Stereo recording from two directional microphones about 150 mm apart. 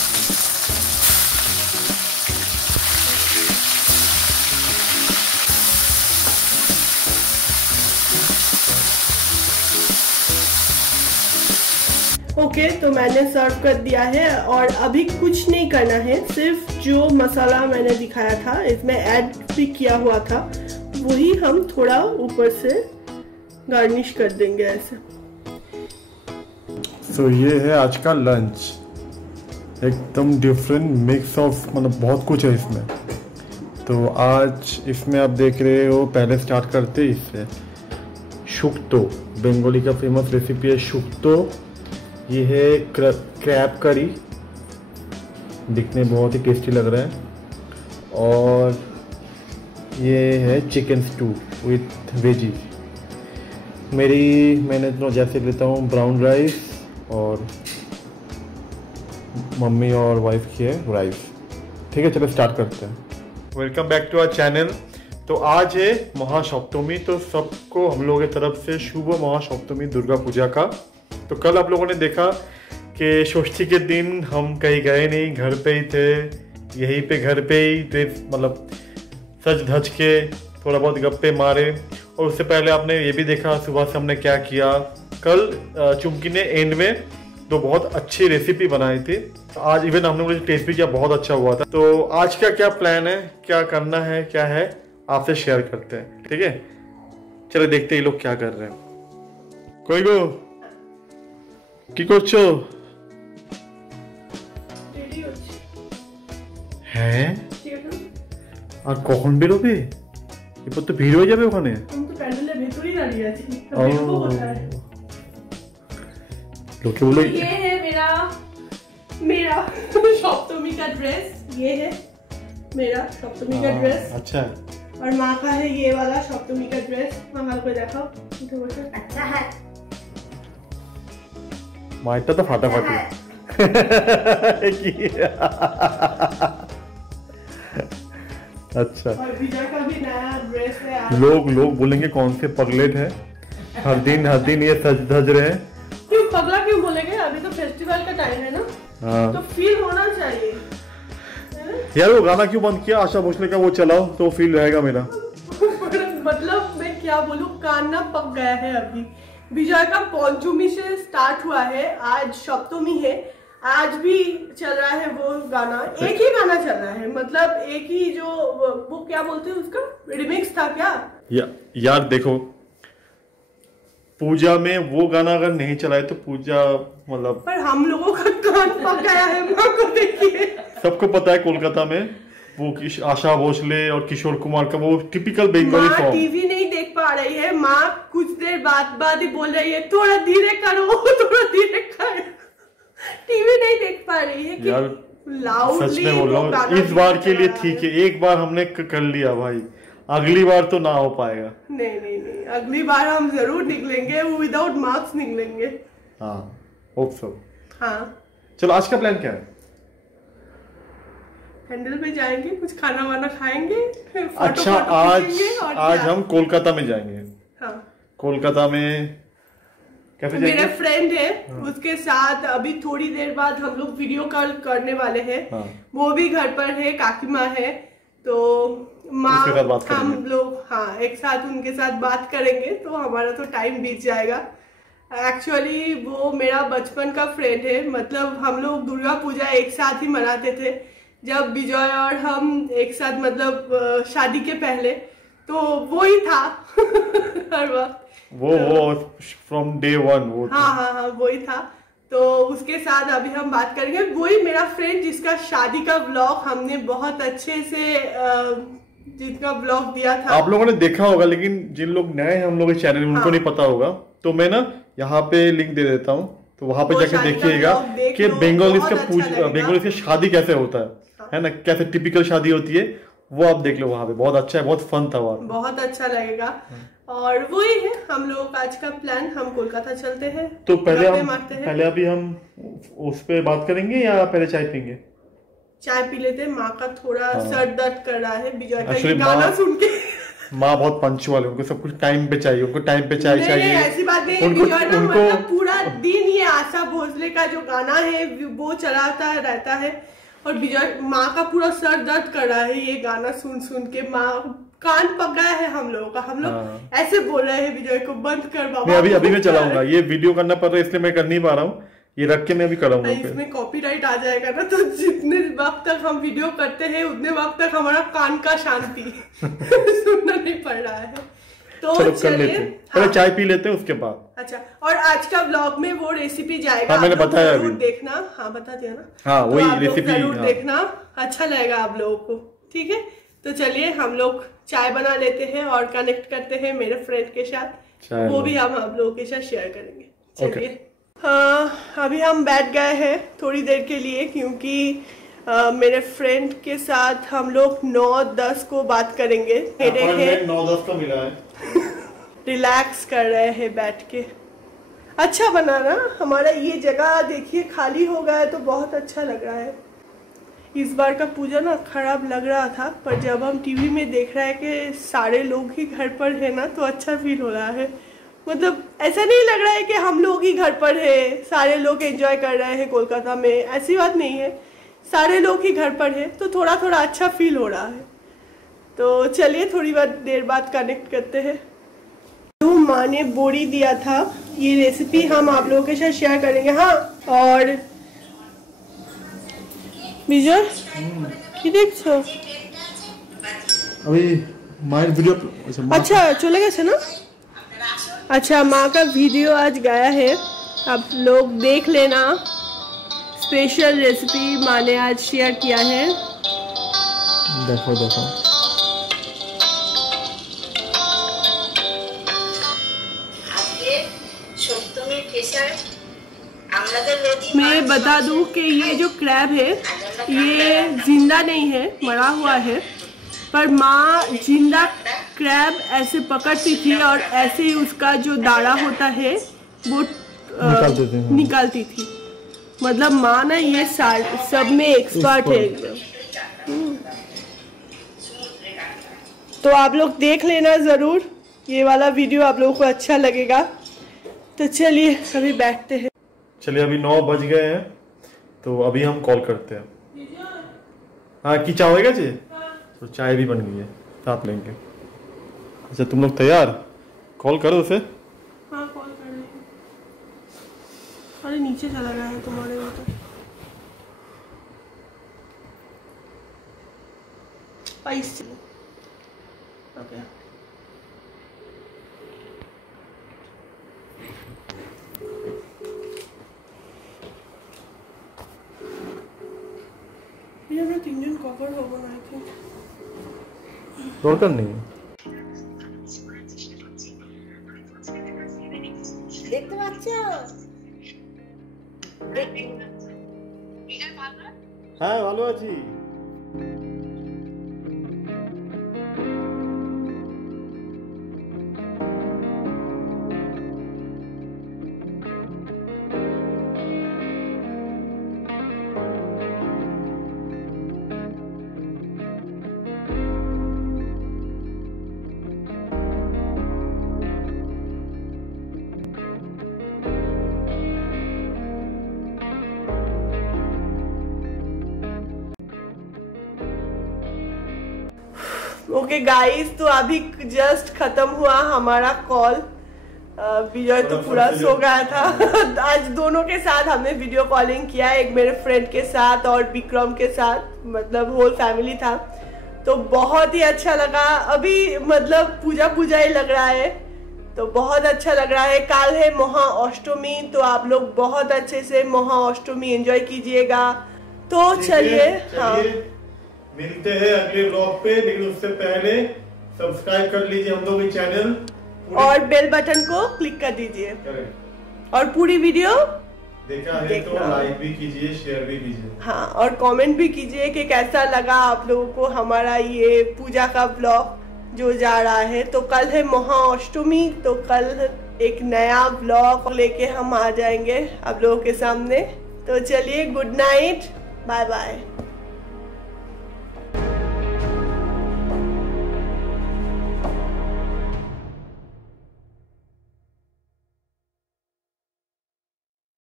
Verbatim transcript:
Okay okay, तो मैंने सर्व कर दिया है और अभी कुछ नहीं करना है, सिर्फ जो मसाला मैंने दिखाया था इसमें ऐड भी किया हुआ था वही हम थोड़ा ऊपर से गार्निश कर देंगे ऐसे। सो so, ये है आज का लंच, एकदम डिफरेंट मिक्स ऑफ, मतलब बहुत कुछ है इसमें। तो आज इसमें आप देख रहे हो, पहले स्टार्ट करते इससे, शुक्तो, बंगाली का फेमस रेसिपी है शुक्तो। ये है क्रैब करी, दिखने बहुत ही टेस्टी लग रहा है। और ये है चिकन स्टू विथ वेजी। मेरी मैंने तो जैसे लेता हूँ ब्राउन राइस और मम्मी और वाइफ की है राइस। ठीक है, चलो स्टार्ट करते हैं। Welcome back to our channel. तो आज है महासप्तमी, तो सबको हम लोगों की तरफ से शुभ महासप्तमी दुर्गा पूजा का। तो कल आप लोगों ने देखा कि षष्ठी के दिन हम कहीं गए नहीं, घर पे ही थे, यहीं पे घर पे ही ड्रेस मतलब सज धज के थोड़ा बहुत गप्पे मारे। और उससे पहले आपने ये भी देखा सुबह से हमने क्या किया। कल चुमकी ने एंड में दो बहुत अच्छी रेसिपी बनाई थी, आज इवन हमने मुझे टेस्ट भी किया, बहुत अच्छा हुआ था। तो आज का क्या प्लान है, क्या करना है, क्या है, आपसे शेयर करते हैं। ठीक है, चलो देखते हैं ये लोग क्या कर रहे हैं। कोई को কি করছো? হ্যাঁ, আর কখন বেরোবে? এরপর তো ভিড় হয়ে যাবে ওখানে। আমি তো প্যান্ডেলের ভেতরেই দাঁড়িয়ে আছি, বেরোবো কোথায়? লোকে বলে ये है मेरा मेरा सप्तमी का ड्रेस, ये है मेरा सप्तमी का ड्रेस। अच्छा, और माँ का है ये वाला सप्तमी का ड्रेस। माँ हाल को दिखाओ, इधर बोलो। अच्छा है, माइटा तो फाटाफाटी अच्छा, और विजय का भी नया ड्रेस है। लोग लोग बोलेंगे कौन से पगलेट है, हर दिन हर दिन ये सज धज रहे हैं। क्यों पगला क्यों बोलेंगे? अभी तो फेस्टिवल का टाइम है ना। हाँ, तो फील होना चाहिए यार। वो गाना क्यों बंद किया आशा भोसले का, वो चलाओ तो फील रहेगा मेरा। मतलब मैं क्या बोलूं, कान ना पक गया है अभी। विजय का पंचमी से स्टार्ट हुआ है, आज सप्तमी है, आज भी चल रहा है वो गाना, एक ही गाना चल रहा है, मतलब एक ही जो वो क्या बोलते हैं उसका रिमिक्स था क्या? या, यार देखो, पूजा में वो गाना अगर नहीं चलाए तो पूजा मतलब, पर हम लोगों का कान पकाया है माँ को देखिए। सबको पता है कोलकाता में वो आशा भोसले और किशोर कुमार का वो टिपिकल बंगाली सॉन्ग। टीवी नहीं देख पा रही है माँ, कुछ देर बाद बाद ही बोल रही है थोड़ा धीरे करो, थोड़ा धीरे करो। टीवी नहीं देख पा रही है कि यार सच में बोल रहा हूँ, इस बार के लिए ठीक है, एक बार हमने कर लिया भाई, अगली बार तो ना हो पाएगा। नहीं नहीं नहीं, अगली बार हम जरूर निकलेंगे, वो विदाउट मास्क निकलेंगे। हाँ होप सो। हाँ चलो आज का प्लान क्या है? हैंडल पे जाएंगे, कुछ खाना वाना खाएंगे, फोटो अच्छा फोटो आज आज हम कोलकाता में जाएंगे। हाँ कोलकाता में कैसे जाएंगे? मेरा फ्रेंड है हाँ। उसके साथ अभी थोड़ी देर बाद हम लोग वीडियो कॉल करने वाले हैं। हाँ। वो भी घर पर है, काकी माँ है, तो माँ हम लोग हाँ एक साथ उनके साथ बात करेंगे, तो हमारा तो टाइम बीत जाएगा। एक्चुअली वो मेरा बचपन का फ्रेंड है, मतलब हम लोग दुर्गा पूजा एक साथ ही मनाते थे जब विजय और हम एक साथ, मतलब शादी के पहले, तो वो ही था हर वक्त वो तो, वो फ्रॉम डे वन वो हाँ हाँ हाँ वो ही था। तो उसके साथ अभी हम बात करेंगे, वही मेरा फ्रेंड जिसका शादी का व्लॉग हमने बहुत अच्छे से जिसका व्लॉग दिया था, आप लोगों ने देखा होगा, लेकिन जिन लोग नए हैं हम लोग के चैनल में उनको हाँ। नहीं पता होगा, तो मैं ना यहाँ पे लिंक दे देता हूँ, तो वहां पे जाके देखिएगा कि बंगालीज का पूजा बंगालीज की शादी कैसे होता है हाँ। है ना, कैसे टिपिकल शादी होती है, वो आप देख लो वहां पे, बहुत अच्छा है, बहुत फन था वहां, बहुत अच्छा लगेगा। और वही है हम लोग आज का प्लान, हम कोलकाता चलते हैं। तो पहले हम पहले अभी हम उस पे बात करेंगे या पहले चाय पीएंगे? चाय पी लेते, माँ का थोड़ा हाँ। सर दर्द कर रहा है विजय का ये गाना सुन के। माँ बहुत पंचुअल है, उनको सब कुछ टाइम पे चाहिए, उनको टाइम पे चाय चाहिए। ऐसी बात नहीं, उनको, उनको मतलब पूरा दिन ये आशा भोसले का जो गाना है वो चलाता रहता है, और विजय माँ का पूरा सर दर्द कर रहा है ये गाना सुन सुन के, माँ कान पक गया है हम लोगों का। हम लोग हाँ। ऐसे बोल रहे हैं विजय को बंद कर बाबा। अभी अभी मैं चलाऊंगा, ये वीडियो करना पड़ रहा है इसलिए मैं कर नहीं पा रहा हूँ, ये रख के मैं भी करूंगा। इसमें कॉपीराइट आ जाएगा ना, तो जितने वक्त तक हम वीडियो करते हैं उतने वक्त तक हमारा कान का शांति सुनना नहीं पड़ रहा है। तो चलो कर लेते हैं, पहले चाय पी लेते हैं उसके बाद। अच्छा, और आज का ब्लॉग में वो रेसिपी जाएगा। हाँ, मैंने बताया अभी, देखना। हाँ बता दिया ना। हाँ वही रेसिपी जरूर देखना, अच्छा लगेगा आप लोगों को। ठीक है, तो चलिए हम लोग चाय बना लेते हैं और कनेक्ट करते हैं मेरे फ्रेंड के साथ, वो भी हम आप लोगों के साथ शेयर करेंगे। चलिए, हाँ अभी हम बैठ गए हैं थोड़ी देर के लिए, क्योंकि आ, मेरे फ्रेंड के साथ हम लोग नौ दस को बात करेंगे। नौ दस का मिला है रिलैक्स कर रहे हैं बैठ के। अच्छा बना ना, हमारा ये जगह देखिए खाली हो गया है तो बहुत अच्छा लग रहा है। इस बार का पूजा ना खराब लग रहा था, पर जब हम टीवी में देख रहे हैं कि सारे लोग ही घर पर है ना, तो अच्छा फील हो रहा है। मतलब ऐसा नहीं लग रहा है कि हम लोग ही घर पर है, सारे लोग एंजॉय कर रहे हैं कोलकाता में, ऐसी बात नहीं है, सारे लोग ही घर पर है, तो थोड़ा थोड़ा अच्छा फील हो रहा है। तो चलिए थोड़ी बार देर बाद कनेक्ट करते हैं। तो माँ ने बोरी दिया था, ये रेसिपी हम आप लोगों के साथ शेयर करेंगे। हाँ, और विजय की देखो अभी माँ वीडियो अच्छा चले गए ना। अच्छा, माँ का वीडियो आज गया है, आप लोग देख लेना। स्पेशल रेसिपी माँ ने आज शेयर किया है, देखो देखो। मैं बता दूं कि ये जो क्रैब है ये जिंदा नहीं है, मरा हुआ है, पर माँ जिंदा क्रैब ऐसे पकड़ती थी और ऐसे ही उसका जो दाढ़ा होता है वो निकालती, निकालती थी। मतलब माँ ना ये सब में एक्सपर्ट है एकदम। तो आप लोग देख लेना जरूर, ये वाला वीडियो आप लोगों को अच्छा लगेगा। तो चलिए अभी बैठते हैं। चलिए अभी नौ बज गए हैं, तो अभी हम कॉल करते हैं। हाँ की चाय होगा जी? तो चाय भी बन गई है, साथ लेंगे। अच्छा तुम लोग तैयार? कॉल करो उसे। हाँ कॉल कर रहे हैं। अरे नीचे चला गया है तुम्हारे वो तो। पैसे ओके। ये अपना तीन दिन कवर होगा ना, आई थिंक। रोल कर नहीं देखते বাচ্চা হ্যাঁ ভালো আছি। ओके गाइस, तो अभी जस्ट खत्म हुआ हमारा कॉल। विजय तो पूरा सो गया था। आज दोनों के साथ हमने वीडियो कॉलिंग किया, एक मेरे फ्रेंड के साथ और विक्रम के साथ, मतलब होल फैमिली था। तो बहुत ही अच्छा लगा। अभी मतलब पूजा पूजा ही लग रहा है, तो बहुत अच्छा लग रहा है। कल है महाअष्टमी, तो आप लोग बहुत अच्छे से महाअष्टमी एंजॉय कीजिएगा। तो चलिए हाँ मिलते हैं अगले ब्लॉग पे, लेकिन उससे पहले सब्सक्राइब कर लीजिए हम लोग के चैनल और बेल बटन को क्लिक कर दीजिए और पूरी वीडियो देखा है तो लाइक भी कीजिए, शेयर भी कीजिए। हाँ, और कमेंट भी कीजिए कि कैसा लगा आप लोगों को हमारा ये पूजा का ब्लॉग जो जा रहा है। तो कल है महाअष्टमी, तो कल एक नया ब्लॉग लेके हम आ जाएंगे आप लोगों के सामने। तो चलिए गुड नाइट, बाय बाय।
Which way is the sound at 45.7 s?
Centre (ahead or behind).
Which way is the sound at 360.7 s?
5° right (ahead or behind).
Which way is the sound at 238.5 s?
25° left (ahead or behind).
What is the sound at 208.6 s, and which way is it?
A man's voice, 5° right (ahead or behind).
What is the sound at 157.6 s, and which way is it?
A man's voice, centre (ahead or behind).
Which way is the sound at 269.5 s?
5° right (ahead or behind).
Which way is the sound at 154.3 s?
5° right (ahead or behind).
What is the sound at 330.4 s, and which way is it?
A woman's voice, 30° left (ahead or behind).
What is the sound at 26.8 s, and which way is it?
Speech, 20° left (ahead or behind).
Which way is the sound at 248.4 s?
5° right (ahead or behind).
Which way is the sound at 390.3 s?
Centre (ahead or behind).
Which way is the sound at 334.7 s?
35° left (ahead or behind).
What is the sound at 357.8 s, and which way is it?
A woman's voice, 20° right (ahead or behind).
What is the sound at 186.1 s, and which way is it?
A woman's voice, 20° left (ahead or behind).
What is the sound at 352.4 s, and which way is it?
A woman's voice, 5° right (ahead or behind).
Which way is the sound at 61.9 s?
10° left (ahead or behind).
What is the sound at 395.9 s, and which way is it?
Speech, centre (ahead or behind).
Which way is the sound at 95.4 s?
5° left (ahead or behind).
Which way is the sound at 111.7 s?
Centre (ahead or behind).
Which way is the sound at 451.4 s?
10° left (ahead or behind).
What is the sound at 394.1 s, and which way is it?
A man's voice, 10° left (ahead or behind).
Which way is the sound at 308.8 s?
10° right (ahead or behind).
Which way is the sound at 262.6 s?
Centre (ahead or behind).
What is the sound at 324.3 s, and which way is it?
A woman's voice, 25° left (ahead or behind).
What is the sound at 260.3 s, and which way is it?
A man's voice, 10° right (ahead or behind).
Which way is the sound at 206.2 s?
5° right (ahead or behind).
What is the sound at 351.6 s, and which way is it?
Chuckle, centre (ahead or behind).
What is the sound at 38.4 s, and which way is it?
A man's voice, 10° left (ahead or behind).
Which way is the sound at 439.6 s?
Centre (ahead or behind).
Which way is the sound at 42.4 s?
10° left (ahead or behind).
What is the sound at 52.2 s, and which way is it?
Speech, 10° left (ahead or behind).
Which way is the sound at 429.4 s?
5° right (ahead or behind).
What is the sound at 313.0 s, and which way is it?
A woman's voice, 30° left (ahead or behind).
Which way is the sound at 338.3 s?
35° left (ahead or behind).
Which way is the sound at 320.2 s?
30° left (ahead or behind).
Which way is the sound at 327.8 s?
30° left (ahead or behind).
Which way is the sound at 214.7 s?
10° right (ahead or behind).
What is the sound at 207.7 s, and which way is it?
A woman's voice, 25° left (ahead or behind).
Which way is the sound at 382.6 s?
5° left (ahead or behind).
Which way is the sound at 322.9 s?
5° right (ahead or behind).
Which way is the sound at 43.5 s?
20° left (ahead or behind).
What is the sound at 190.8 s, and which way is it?
Chuckle, 20° left (ahead or behind).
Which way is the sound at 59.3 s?
Centre (ahead or behind).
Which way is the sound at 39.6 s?
10° left (ahead or behind).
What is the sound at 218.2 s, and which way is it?
A man's voice, 5° right (ahead or behind).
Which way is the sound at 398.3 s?
Centre (ahead or behind).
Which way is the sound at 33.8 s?
20° left (ahead or behind).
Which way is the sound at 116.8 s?
15° left (ahead or behind).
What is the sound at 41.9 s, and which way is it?
Music, centre (ahead or behind).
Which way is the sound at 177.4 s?
15° left (ahead or behind).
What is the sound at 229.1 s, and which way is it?
A woman's voice, 25° left (ahead or behind).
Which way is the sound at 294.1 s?
25° left (ahead or behind).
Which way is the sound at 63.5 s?
Centre (ahead or behind).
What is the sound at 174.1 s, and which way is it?
Speech, centre (ahead or behind).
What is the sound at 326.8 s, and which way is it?
A man's voice, 10° right (ahead or behind).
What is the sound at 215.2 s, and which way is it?
Speech, 15° left (ahead or behind).